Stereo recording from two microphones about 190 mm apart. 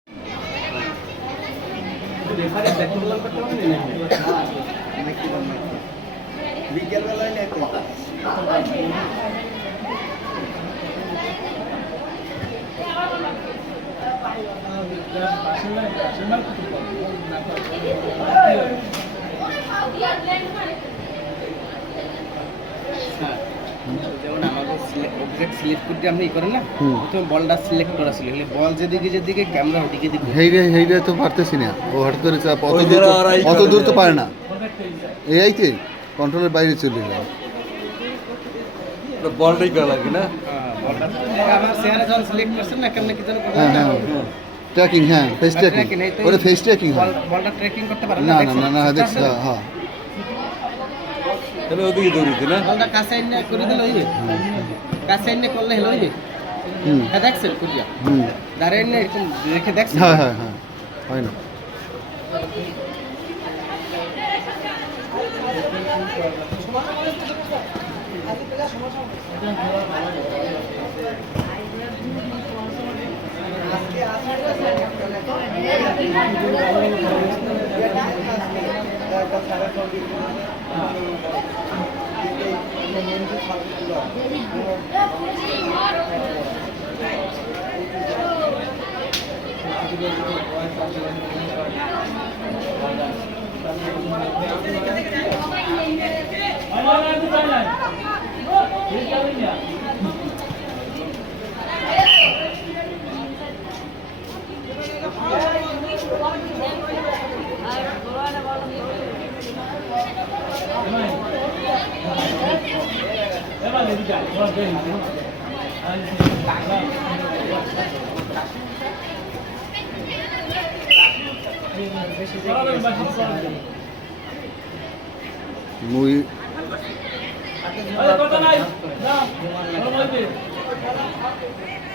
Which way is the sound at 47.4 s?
55° right (ahead or behind).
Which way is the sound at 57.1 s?
65° right (ahead or behind).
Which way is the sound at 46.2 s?
20° right (ahead or behind).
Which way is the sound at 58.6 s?
55° right (ahead or behind).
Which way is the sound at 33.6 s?
15° right (ahead or behind).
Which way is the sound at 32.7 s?
15° left (ahead or behind).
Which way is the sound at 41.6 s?
65° right (ahead or behind).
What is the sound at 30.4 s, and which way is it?
Speech, 10° right (ahead or behind).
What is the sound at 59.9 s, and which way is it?
Speech, 5° right (ahead or behind).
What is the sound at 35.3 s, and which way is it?
Speech, 15° right (ahead or behind).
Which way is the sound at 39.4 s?
Centre (ahead or behind).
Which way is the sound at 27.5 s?
50° right (ahead or behind).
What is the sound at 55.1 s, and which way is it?
A man's voice, 65° right (ahead or behind).